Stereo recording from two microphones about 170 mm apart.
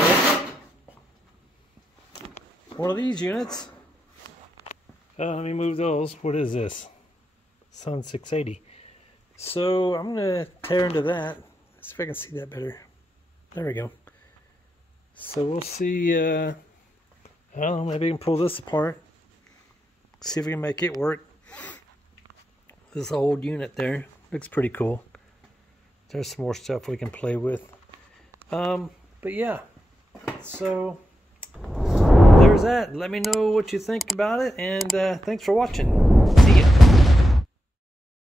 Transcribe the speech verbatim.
One of these units. Uh, let me move those. What is this? Sun six eighty. So I'm going to tear into that. Let's see if I can see that better. There we go. So we'll see. Uh, I don't know. Maybe I can pull this apart. See if we can make it work. This old unit there looks pretty cool. There's some more stuff we can play with. Um, but yeah. So there's that. Let me know what you think about it, and uh, thanks for watching. See ya.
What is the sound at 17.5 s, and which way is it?
Speech, 50° left (ahead or behind).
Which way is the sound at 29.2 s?
10° right (ahead or behind).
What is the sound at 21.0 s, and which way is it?
Snort, 5° left (ahead or behind).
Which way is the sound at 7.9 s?
25° left (ahead or behind).